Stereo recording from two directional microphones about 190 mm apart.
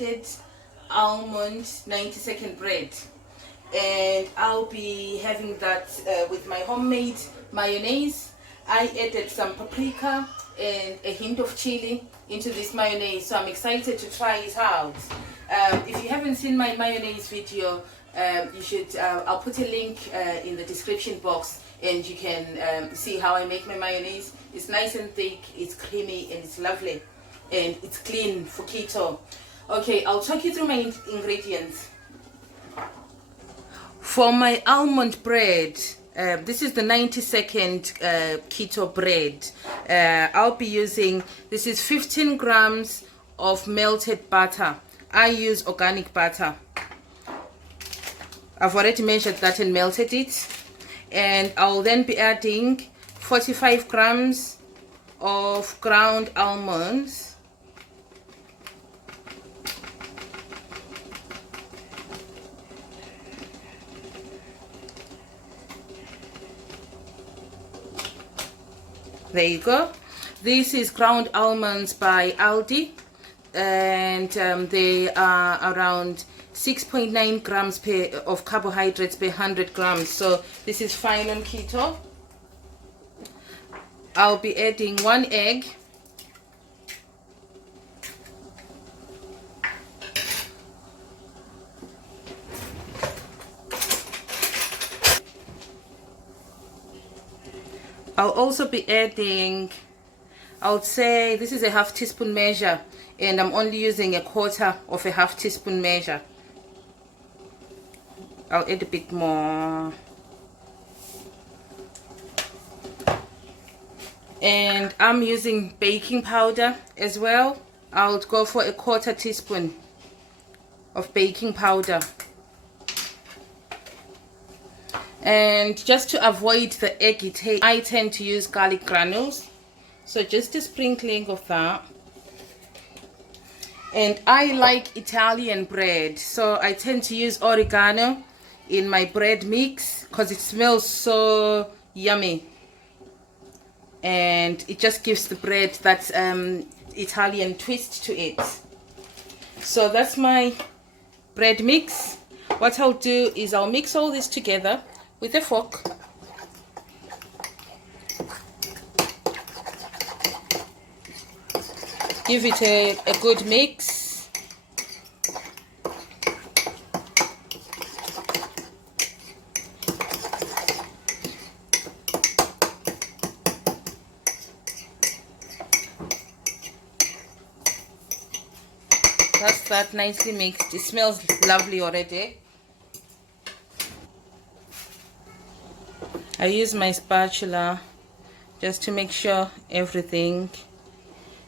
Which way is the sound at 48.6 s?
15° right (ahead or behind).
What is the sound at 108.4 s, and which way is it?
Speech, 10° right (ahead or behind).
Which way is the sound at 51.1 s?
20° right (ahead or behind).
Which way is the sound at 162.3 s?
25° right (ahead or behind).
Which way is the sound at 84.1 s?
15° right (ahead or behind).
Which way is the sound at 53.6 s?
15° right (ahead or behind).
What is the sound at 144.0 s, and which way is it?
Speech, 20° right (ahead or behind).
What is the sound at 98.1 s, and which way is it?
Speech, 10° right (ahead or behind).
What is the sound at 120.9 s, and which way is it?
Speech, 20° right (ahead or behind).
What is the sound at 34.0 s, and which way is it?
Speech, 15° right (ahead or behind).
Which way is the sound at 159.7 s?
10° right (ahead or behind).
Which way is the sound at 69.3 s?
15° right (ahead or behind).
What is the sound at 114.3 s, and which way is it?
Speech, 25° right (ahead or behind).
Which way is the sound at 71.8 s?
15° right (ahead or behind).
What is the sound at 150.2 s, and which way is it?
Speech, 30° right (ahead or behind).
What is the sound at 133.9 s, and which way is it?
A woman's voice, 25° right (ahead or behind).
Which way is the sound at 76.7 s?
20° right (ahead or behind).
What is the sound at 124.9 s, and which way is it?
Speech, 20° right (ahead or behind).